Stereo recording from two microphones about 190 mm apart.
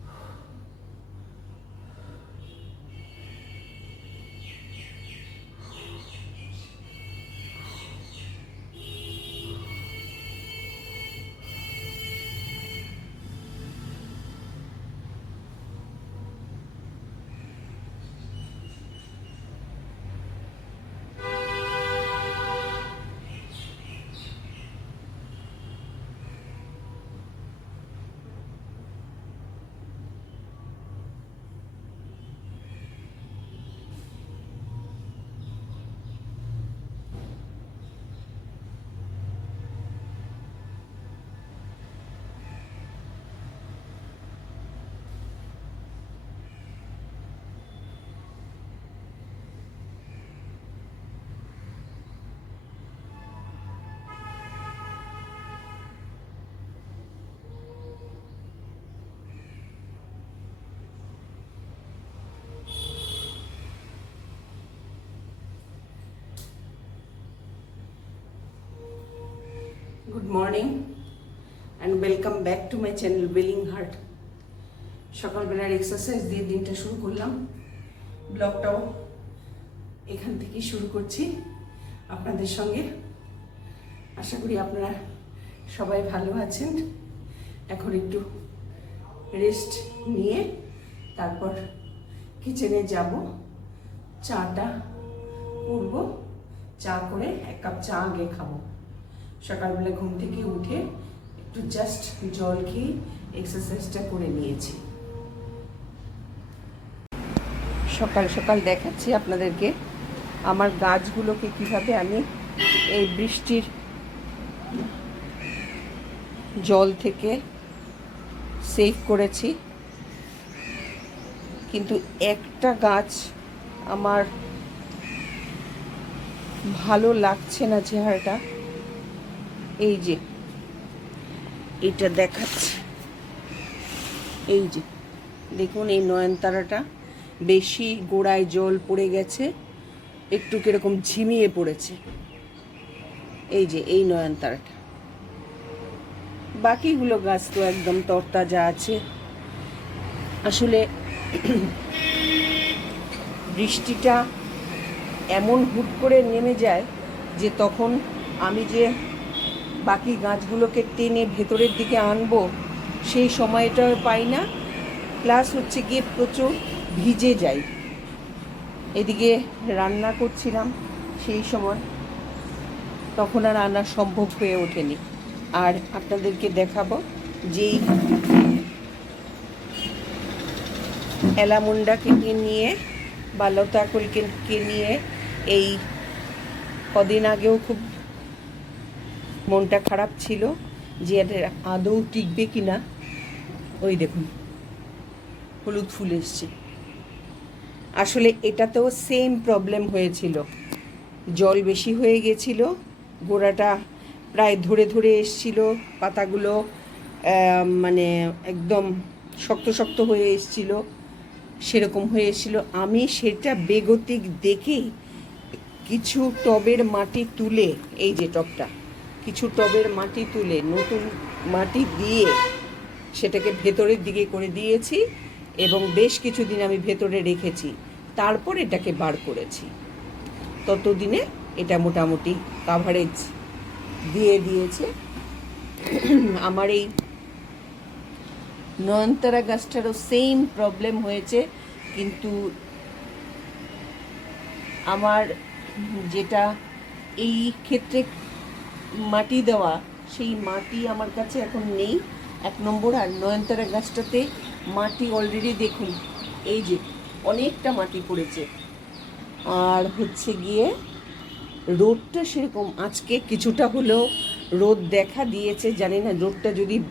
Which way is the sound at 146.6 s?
Centre (ahead or behind).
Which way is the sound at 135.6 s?
Centre (ahead or behind).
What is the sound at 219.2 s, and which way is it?
Speech, centre (ahead or behind).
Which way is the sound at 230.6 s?
Centre (ahead or behind).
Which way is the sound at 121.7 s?
Centre (ahead or behind).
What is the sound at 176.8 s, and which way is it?
A woman's voice, centre (ahead or behind).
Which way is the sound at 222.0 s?
Centre (ahead or behind).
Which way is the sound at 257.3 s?
5° left (ahead or behind).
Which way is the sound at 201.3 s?
Centre (ahead or behind).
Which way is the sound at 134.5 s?
20° right (ahead or behind).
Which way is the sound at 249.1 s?
5° left (ahead or behind).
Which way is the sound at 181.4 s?
5° left (ahead or behind).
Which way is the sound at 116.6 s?
Centre (ahead or behind).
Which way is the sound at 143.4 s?
Centre (ahead or behind).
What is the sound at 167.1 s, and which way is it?
A woman's voice, 5° right (ahead or behind).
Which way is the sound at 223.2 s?
Centre (ahead or behind).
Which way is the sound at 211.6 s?
Centre (ahead or behind).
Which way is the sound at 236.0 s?
5° left (ahead or behind).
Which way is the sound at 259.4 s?
20° left (ahead or behind).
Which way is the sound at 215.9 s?
Centre (ahead or behind).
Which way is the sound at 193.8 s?
10° right (ahead or behind).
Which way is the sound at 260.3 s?
10° left (ahead or behind).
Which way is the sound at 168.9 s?
Centre (ahead or behind).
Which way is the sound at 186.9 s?
Centre (ahead or behind).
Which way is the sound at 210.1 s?
10° left (ahead or behind).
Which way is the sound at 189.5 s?
5° right (ahead or behind).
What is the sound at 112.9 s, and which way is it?
Speech, 10° right (ahead or behind).